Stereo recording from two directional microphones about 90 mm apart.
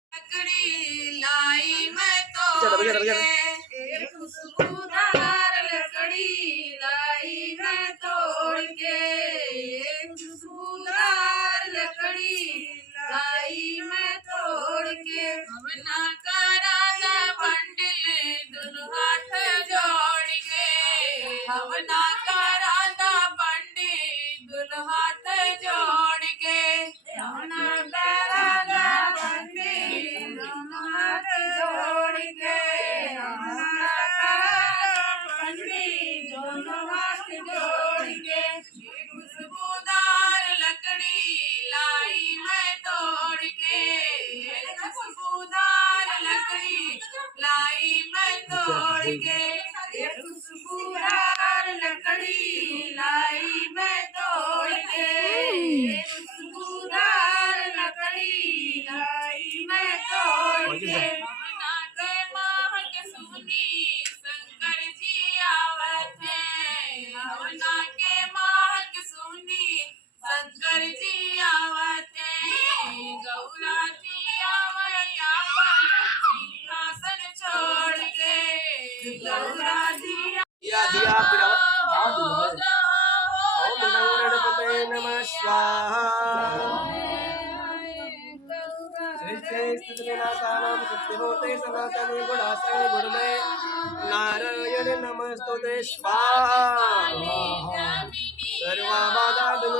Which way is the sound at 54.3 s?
20° left (ahead or behind).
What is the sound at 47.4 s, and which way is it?
Female singing, 20° left (ahead or behind).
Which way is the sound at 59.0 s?
20° left (ahead or behind).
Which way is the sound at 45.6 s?
15° left (ahead or behind).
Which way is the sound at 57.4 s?
15° left (ahead or behind).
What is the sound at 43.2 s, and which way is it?
Female singing, 15° left (ahead or behind).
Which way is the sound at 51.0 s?
10° left (ahead or behind).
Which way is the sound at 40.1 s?
25° left (ahead or behind).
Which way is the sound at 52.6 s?
20° left (ahead or behind).